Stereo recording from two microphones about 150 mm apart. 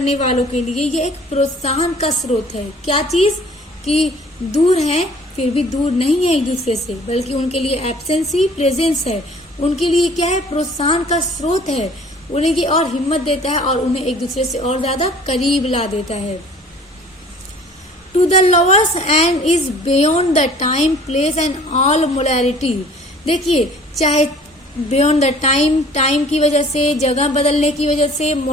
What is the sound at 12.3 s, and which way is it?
A woman's voice, 60° left (ahead or behind).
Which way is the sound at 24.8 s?
45° left (ahead or behind).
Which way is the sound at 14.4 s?
45° left (ahead or behind).